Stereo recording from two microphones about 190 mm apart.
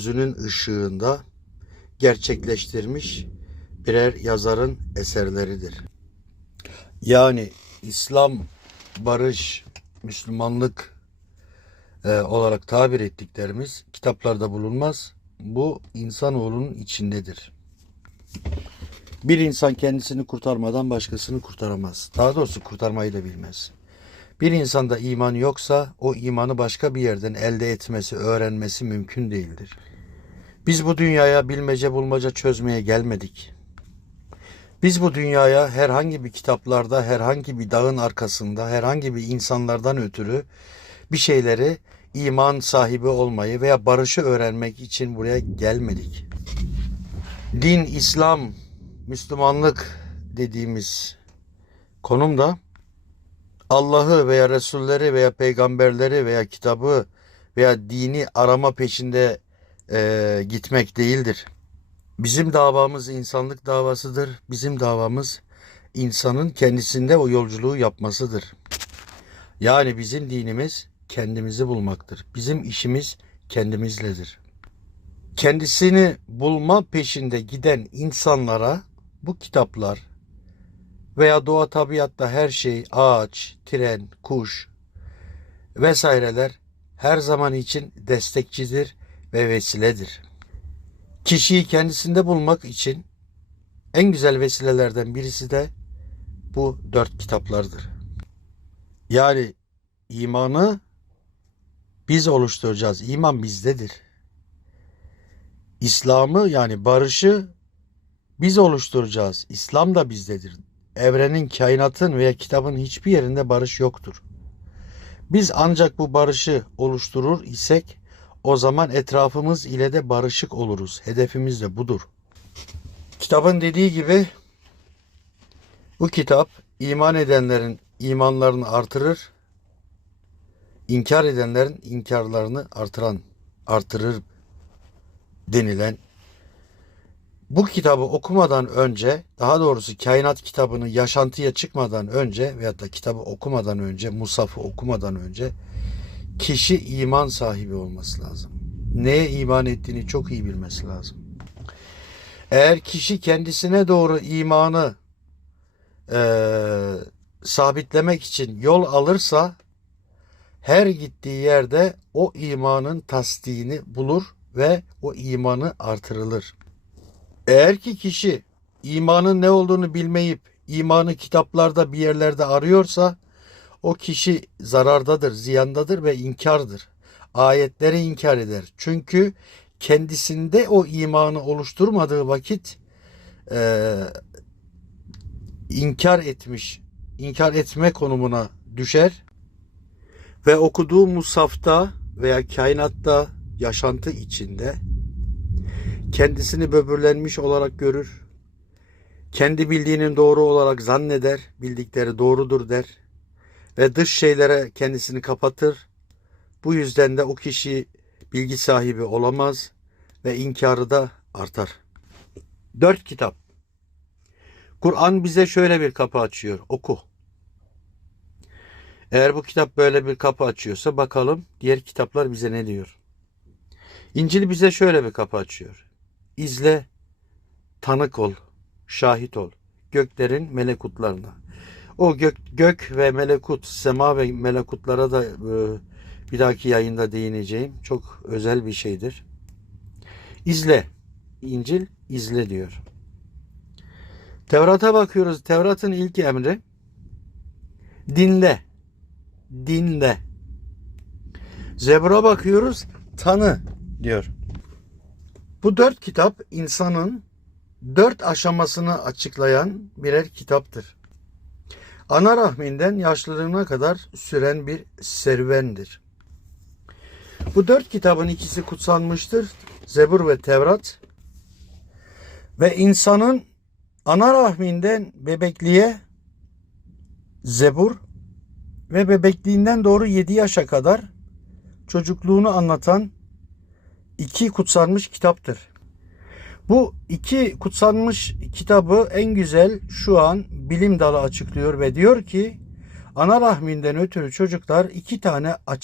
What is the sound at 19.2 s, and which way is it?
Speech, 25° left (ahead or behind).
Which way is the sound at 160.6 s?
25° left (ahead or behind).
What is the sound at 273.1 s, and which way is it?
Speech, 10° left (ahead or behind).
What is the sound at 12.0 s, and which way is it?
Speech, 25° left (ahead or behind).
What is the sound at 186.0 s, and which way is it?
Speech, 25° left (ahead or behind).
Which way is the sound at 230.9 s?
20° left (ahead or behind).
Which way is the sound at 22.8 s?
25° left (ahead or behind).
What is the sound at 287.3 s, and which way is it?
Speech, 20° left (ahead or behind).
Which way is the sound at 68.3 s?
25° left (ahead or behind).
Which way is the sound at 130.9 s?
20° left (ahead or behind).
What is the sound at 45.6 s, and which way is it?
Speech, 25° left (ahead or behind).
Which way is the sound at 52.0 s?
25° left (ahead or behind).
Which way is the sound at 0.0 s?
25° left (ahead or behind).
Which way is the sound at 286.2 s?
20° left (ahead or behind).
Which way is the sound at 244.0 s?
25° left (ahead or behind).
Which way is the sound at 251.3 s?
20° left (ahead or behind).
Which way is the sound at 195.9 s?
20° left (ahead or behind).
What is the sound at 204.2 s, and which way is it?
Speech, 25° left (ahead or behind).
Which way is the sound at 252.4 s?
5° left (ahead or behind).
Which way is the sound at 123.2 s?
30° left (ahead or behind).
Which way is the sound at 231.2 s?
20° left (ahead or behind).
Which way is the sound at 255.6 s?
15° left (ahead or behind).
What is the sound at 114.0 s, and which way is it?
Speech, 35° left (ahead or behind).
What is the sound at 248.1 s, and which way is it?
Speech, 20° left (ahead or behind).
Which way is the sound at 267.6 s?
20° left (ahead or behind).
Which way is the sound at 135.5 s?
25° left (ahead or behind).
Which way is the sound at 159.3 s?
25° left (ahead or behind).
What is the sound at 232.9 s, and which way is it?
A man's voice, 20° left (ahead or behind).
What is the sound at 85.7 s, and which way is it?
Speech, 25° left (ahead or behind).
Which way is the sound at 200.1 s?
20° left (ahead or behind).